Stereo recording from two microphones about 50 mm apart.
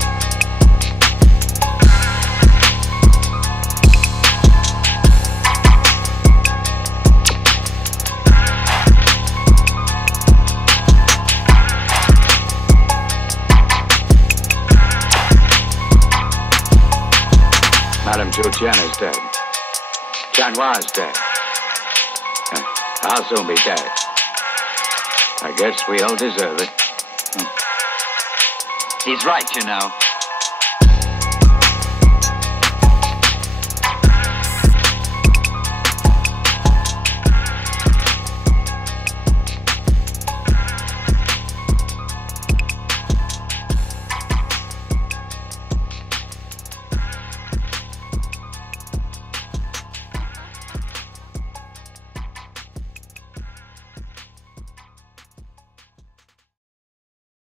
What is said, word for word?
Madame Zhu-Tian is dead. Tianhua is dead. I'll soon be dead. I guess we all deserve it. He's right, you know.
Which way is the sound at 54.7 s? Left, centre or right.
Centre.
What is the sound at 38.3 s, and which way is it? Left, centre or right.
Music, left.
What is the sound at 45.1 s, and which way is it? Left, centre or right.
Music, left.